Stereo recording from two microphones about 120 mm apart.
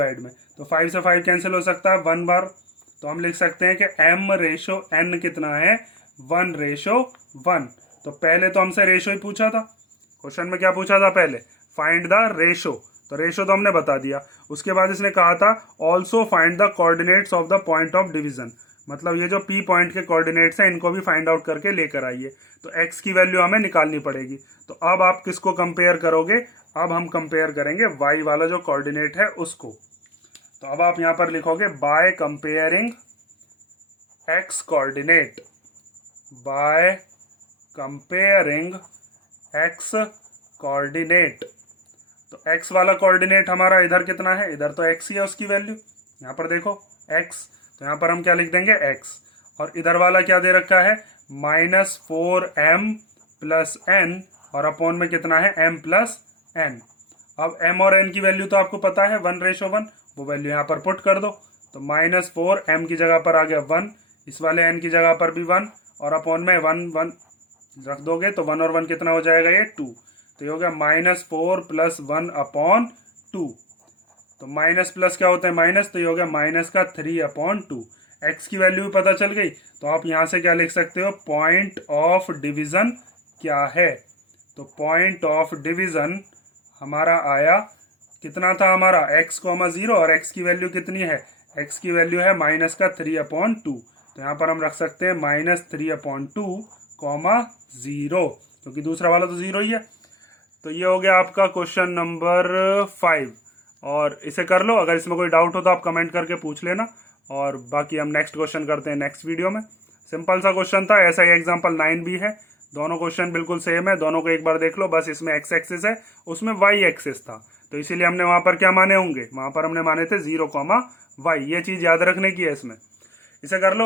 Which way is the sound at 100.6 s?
20° left (ahead or behind).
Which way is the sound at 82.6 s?
50° left (ahead or behind).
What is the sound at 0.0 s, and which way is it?
Speech, 50° left (ahead or behind).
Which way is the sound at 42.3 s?
45° left (ahead or behind).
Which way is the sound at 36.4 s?
40° left (ahead or behind).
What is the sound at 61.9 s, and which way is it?
Speech, 45° left (ahead or behind).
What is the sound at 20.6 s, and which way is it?
A man's voice, 25° left (ahead or behind).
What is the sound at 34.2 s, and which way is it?
Speech, 40° left (ahead or behind).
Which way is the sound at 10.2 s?
25° left (ahead or behind).